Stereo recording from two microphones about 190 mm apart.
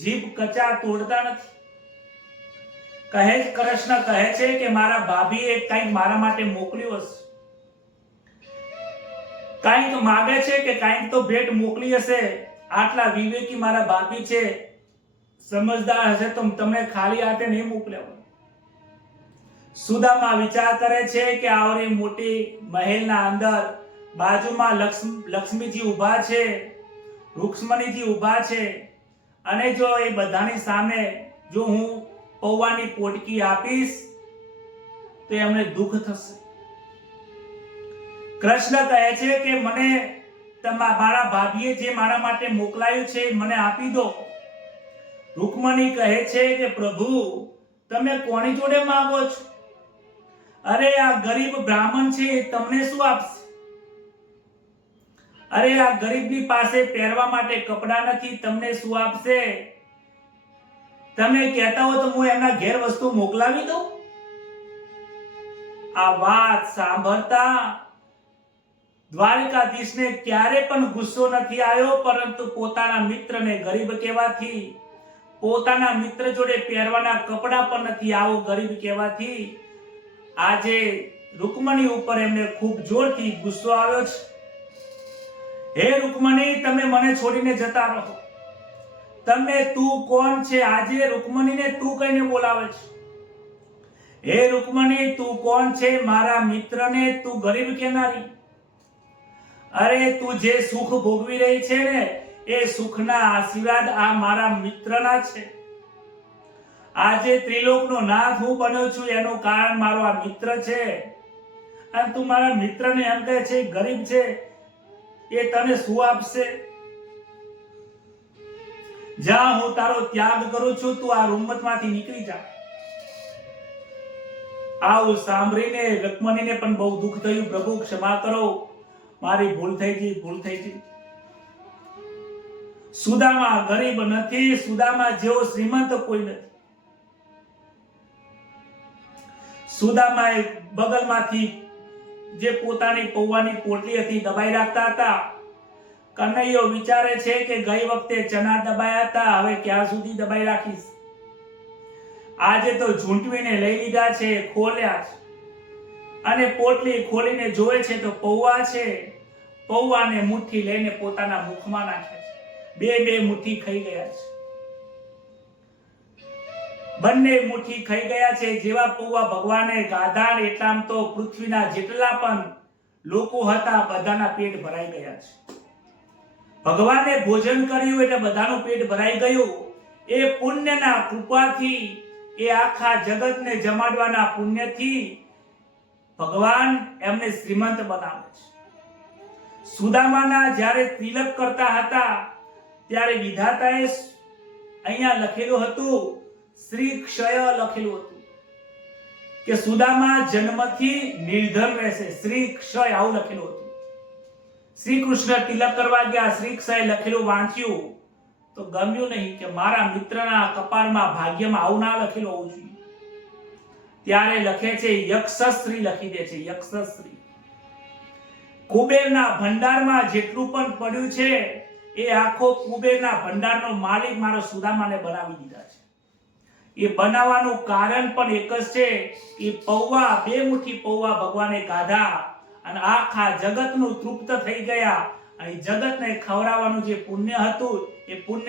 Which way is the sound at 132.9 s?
10° right (ahead or behind).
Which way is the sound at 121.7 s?
5° right (ahead or behind).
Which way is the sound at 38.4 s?
10° right (ahead or behind).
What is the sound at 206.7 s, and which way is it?
A man's voice, 10° right (ahead or behind).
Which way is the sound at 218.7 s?
10° right (ahead or behind).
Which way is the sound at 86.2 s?
10° right (ahead or behind).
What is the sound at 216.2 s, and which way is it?
A man's voice, 10° right (ahead or behind).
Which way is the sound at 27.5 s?
10° right (ahead or behind).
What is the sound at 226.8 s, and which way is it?
A man's voice, 10° right (ahead or behind).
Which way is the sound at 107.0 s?
10° right (ahead or behind).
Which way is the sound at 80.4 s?
10° right (ahead or behind).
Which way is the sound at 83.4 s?
10° right (ahead or behind).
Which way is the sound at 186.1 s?
10° right (ahead or behind).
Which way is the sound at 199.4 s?
10° right (ahead or behind).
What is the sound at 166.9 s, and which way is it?
A man's voice, 5° right (ahead or behind).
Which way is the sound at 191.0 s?
10° right (ahead or behind).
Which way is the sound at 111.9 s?
10° right (ahead or behind).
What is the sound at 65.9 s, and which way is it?
A man's voice, 10° right (ahead or behind).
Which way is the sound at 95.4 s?
10° right (ahead or behind).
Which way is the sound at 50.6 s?
10° right (ahead or behind).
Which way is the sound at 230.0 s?
10° right (ahead or behind).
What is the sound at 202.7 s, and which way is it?
A man's voice, 5° right (ahead or behind).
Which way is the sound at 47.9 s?
10° right (ahead or behind).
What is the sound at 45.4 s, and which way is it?
A man's voice, 10° right (ahead or behind).